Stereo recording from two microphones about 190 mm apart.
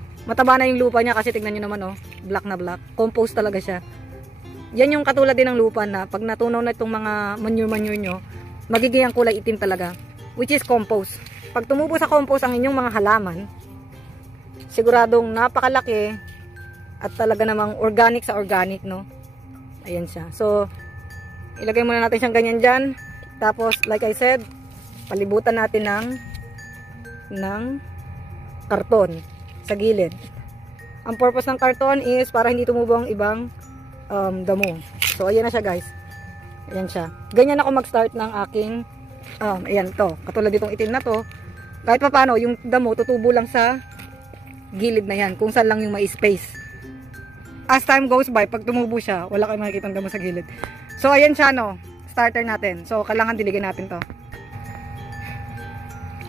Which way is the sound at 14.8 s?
5° left (ahead or behind).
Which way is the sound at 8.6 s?
20° left (ahead or behind).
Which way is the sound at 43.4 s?
35° right (ahead or behind).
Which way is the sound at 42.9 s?
15° right (ahead or behind).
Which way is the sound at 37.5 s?
5° right (ahead or behind).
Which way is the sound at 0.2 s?
Centre (ahead or behind).